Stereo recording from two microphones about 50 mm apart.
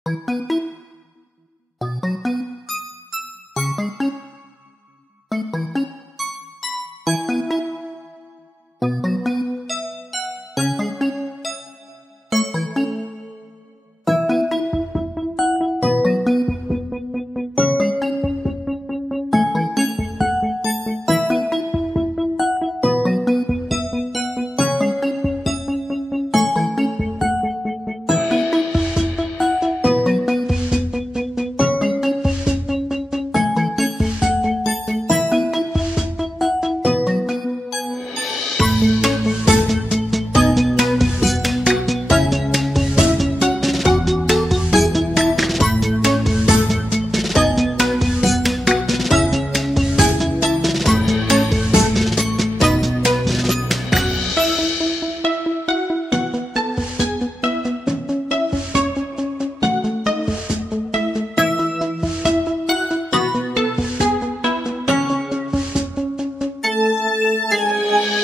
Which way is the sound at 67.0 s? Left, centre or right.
Centre.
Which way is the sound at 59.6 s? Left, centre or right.
Centre.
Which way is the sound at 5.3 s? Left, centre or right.
Centre.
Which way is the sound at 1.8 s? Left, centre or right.
Centre.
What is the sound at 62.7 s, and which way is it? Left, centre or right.
Music, centre.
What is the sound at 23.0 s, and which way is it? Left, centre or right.
Music, centre.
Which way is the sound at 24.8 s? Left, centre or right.
Centre.